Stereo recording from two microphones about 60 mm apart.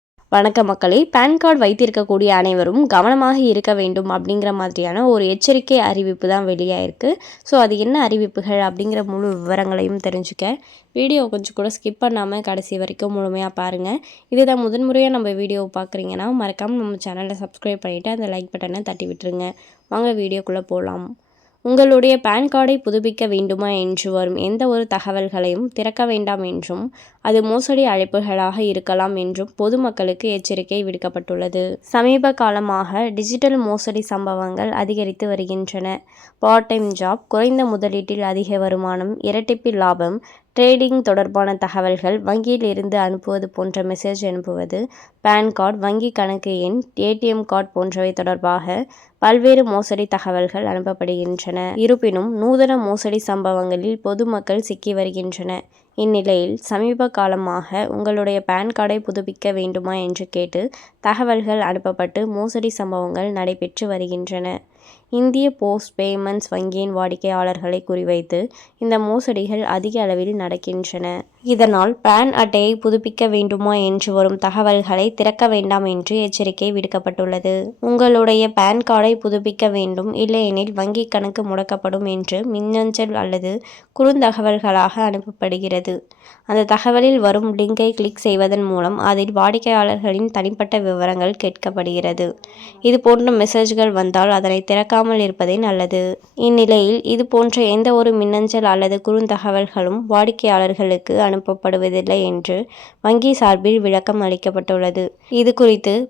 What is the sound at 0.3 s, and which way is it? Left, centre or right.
Speech, left.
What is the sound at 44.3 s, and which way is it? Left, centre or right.
A woman's voice, centre.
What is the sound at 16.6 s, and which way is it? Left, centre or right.
Speech, centre.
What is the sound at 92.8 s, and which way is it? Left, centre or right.
A woman's voice, left.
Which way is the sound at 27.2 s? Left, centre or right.
Left.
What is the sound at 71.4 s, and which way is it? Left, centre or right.
A woman's voice, left.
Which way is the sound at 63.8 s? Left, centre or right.
Left.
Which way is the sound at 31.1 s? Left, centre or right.
Left.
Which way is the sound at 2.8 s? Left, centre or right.
Left.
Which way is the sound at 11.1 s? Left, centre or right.
Left.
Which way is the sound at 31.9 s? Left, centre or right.
Centre.